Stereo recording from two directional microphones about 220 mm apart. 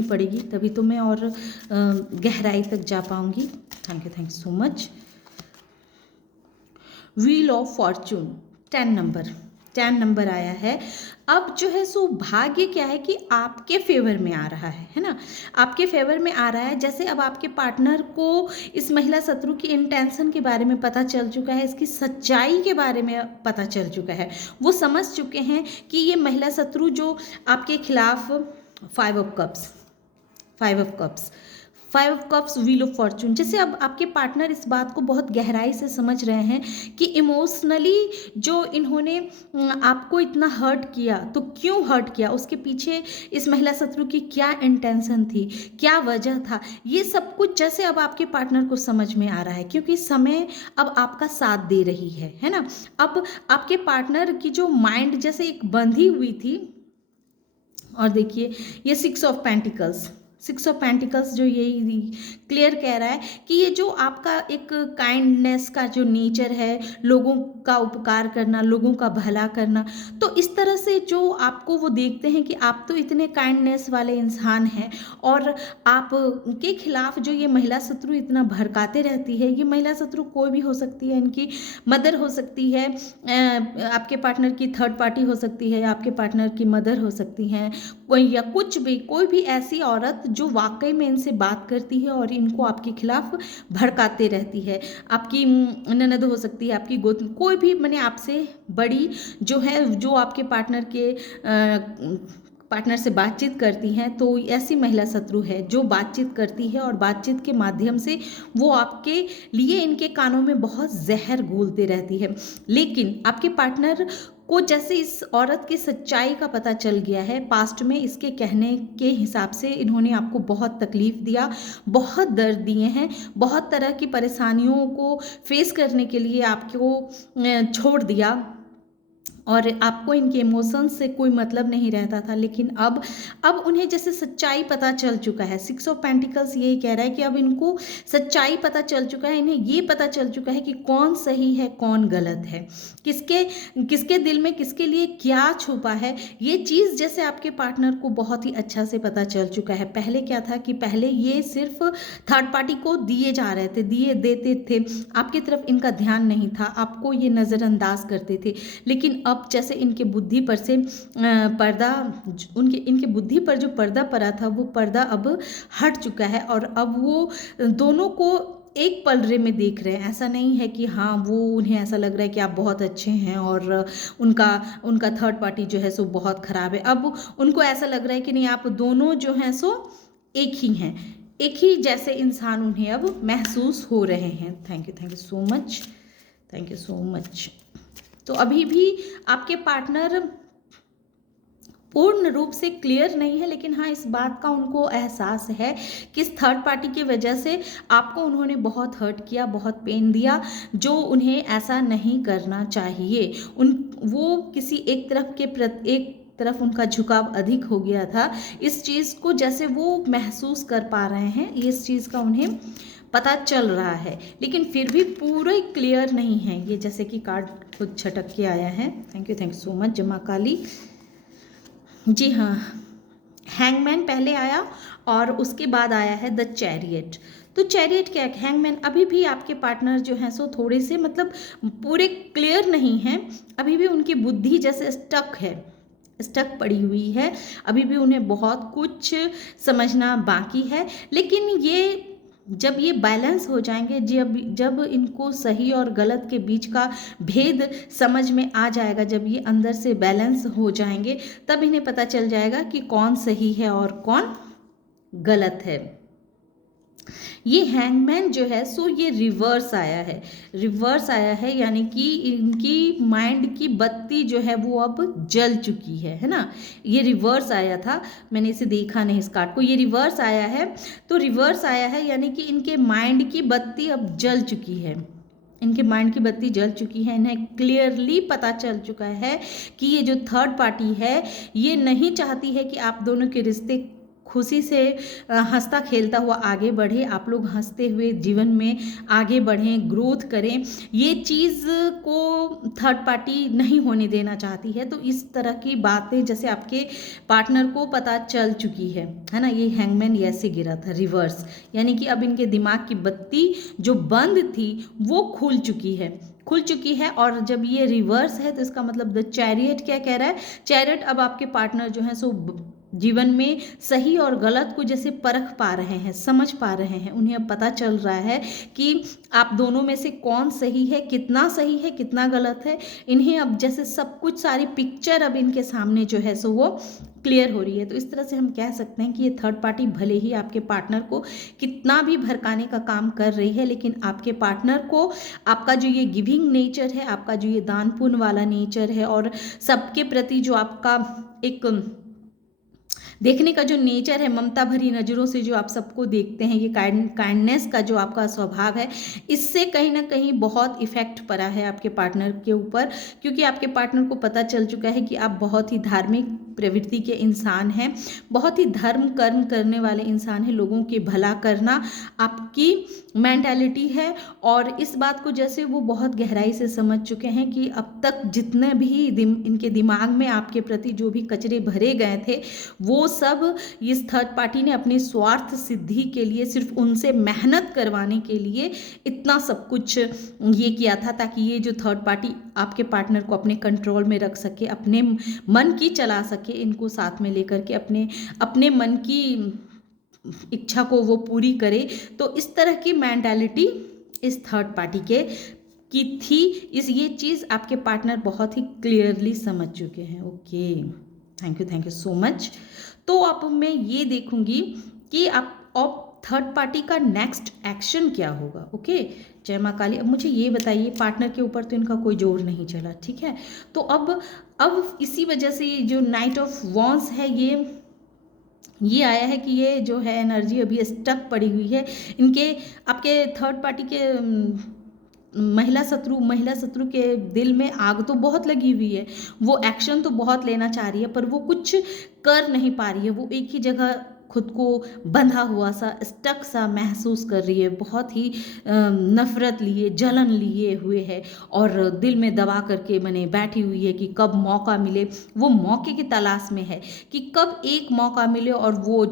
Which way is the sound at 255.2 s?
50° left (ahead or behind).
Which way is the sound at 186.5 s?
45° left (ahead or behind).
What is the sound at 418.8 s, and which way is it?
A woman's voice, 45° left (ahead or behind).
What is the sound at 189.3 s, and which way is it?
A woman's voice, 45° left (ahead or behind).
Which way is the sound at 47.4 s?
50° left (ahead or behind).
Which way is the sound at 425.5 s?
50° left (ahead or behind).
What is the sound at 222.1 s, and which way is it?
A woman's voice, 50° left (ahead or behind).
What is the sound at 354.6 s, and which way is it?
A woman's voice, 50° left (ahead or behind).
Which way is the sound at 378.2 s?
50° left (ahead or behind).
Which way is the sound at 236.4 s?
50° left (ahead or behind).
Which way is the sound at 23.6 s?
45° left (ahead or behind).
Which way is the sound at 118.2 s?
50° left (ahead or behind).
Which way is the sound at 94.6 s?
50° left (ahead or behind).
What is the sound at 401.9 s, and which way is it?
A woman's voice, 50° left (ahead or behind).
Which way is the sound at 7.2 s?
50° left (ahead or behind).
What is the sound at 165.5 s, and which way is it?
A woman's voice, 50° left (ahead or behind).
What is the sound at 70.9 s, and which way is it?
Speech, 50° left (ahead or behind).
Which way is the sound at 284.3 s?
50° left (ahead or behind).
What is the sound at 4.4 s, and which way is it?
A woman's voice, 50° left (ahead or behind).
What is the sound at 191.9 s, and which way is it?
A woman's voice, 45° left (ahead or behind).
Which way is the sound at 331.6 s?
45° left (ahead or behind).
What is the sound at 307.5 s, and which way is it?
A woman's voice, 50° left (ahead or behind).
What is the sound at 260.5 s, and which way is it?
A woman's voice, 50° left (ahead or behind).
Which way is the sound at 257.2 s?
50° left (ahead or behind).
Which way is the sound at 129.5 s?
50° left (ahead or behind).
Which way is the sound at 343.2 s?
50° left (ahead or behind).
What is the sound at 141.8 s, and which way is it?
A woman's voice, 50° left (ahead or behind).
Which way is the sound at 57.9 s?
50° left (ahead or behind).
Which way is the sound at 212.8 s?
50° left (ahead or behind).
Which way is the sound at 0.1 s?
50° left (ahead or behind).